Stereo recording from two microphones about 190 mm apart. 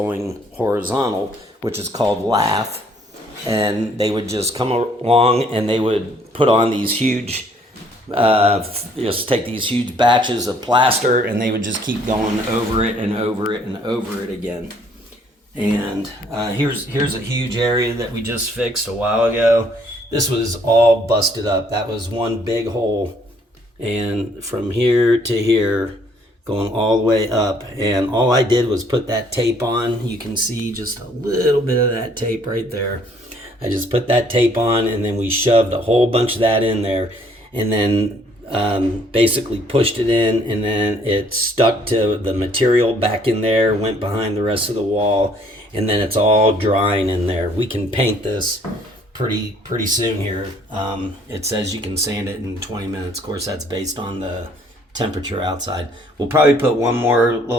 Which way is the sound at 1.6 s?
30° right (ahead or behind).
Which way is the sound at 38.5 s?
30° right (ahead or behind).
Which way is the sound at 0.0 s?
10° right (ahead or behind).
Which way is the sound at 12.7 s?
35° right (ahead or behind).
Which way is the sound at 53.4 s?
20° right (ahead or behind).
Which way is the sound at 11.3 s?
45° right (ahead or behind).